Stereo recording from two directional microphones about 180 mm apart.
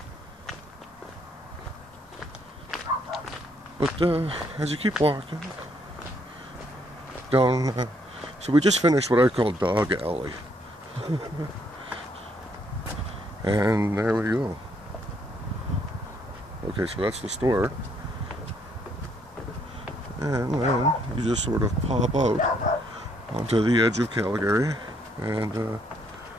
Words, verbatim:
But uh, as you keep walking down, uh, so we just finished what I call Dog Alley. And there we go. Okay, so that's the store. And then you just sort of pop out onto the edge of Calgary, and uh,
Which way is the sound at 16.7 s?
30° right (ahead or behind).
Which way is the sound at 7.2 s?
30° right (ahead or behind).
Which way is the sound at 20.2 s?
20° right (ahead or behind).